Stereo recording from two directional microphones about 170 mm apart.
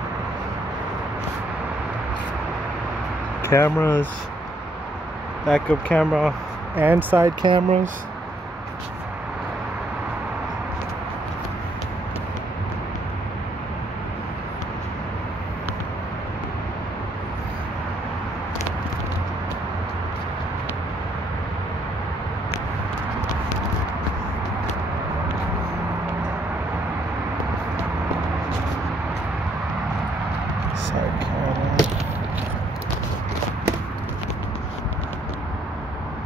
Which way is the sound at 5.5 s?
5° left (ahead or behind).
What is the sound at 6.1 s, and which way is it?
Speech, 5° right (ahead or behind).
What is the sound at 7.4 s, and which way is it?
Speech, 30° right (ahead or behind).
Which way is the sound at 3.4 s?
15° left (ahead or behind).